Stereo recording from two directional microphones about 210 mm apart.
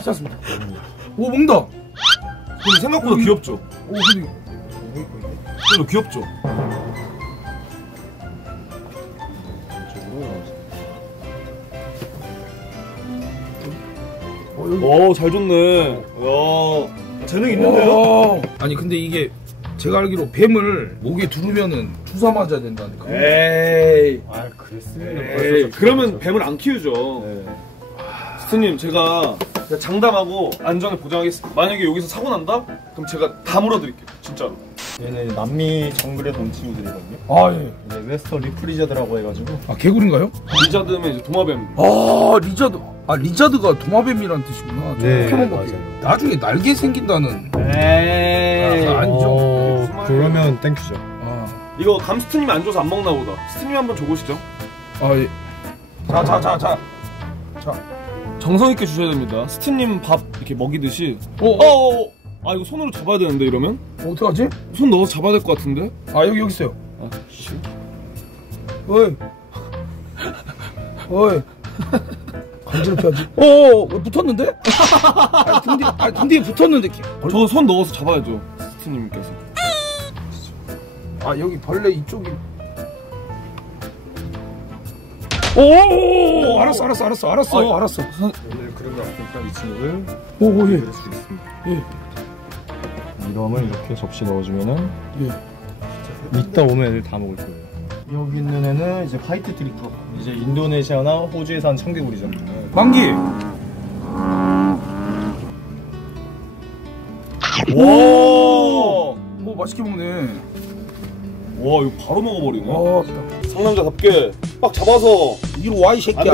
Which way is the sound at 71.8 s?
25° right (ahead or behind).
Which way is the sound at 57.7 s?
20° left (ahead or behind).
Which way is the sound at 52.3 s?
Centre (ahead or behind).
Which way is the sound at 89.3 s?
Centre (ahead or behind).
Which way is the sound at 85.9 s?
50° left (ahead or behind).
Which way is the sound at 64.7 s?
40° right (ahead or behind).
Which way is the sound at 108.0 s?
25° left (ahead or behind).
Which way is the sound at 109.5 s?
10° left (ahead or behind).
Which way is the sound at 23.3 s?
15° left (ahead or behind).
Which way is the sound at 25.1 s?
5° left (ahead or behind).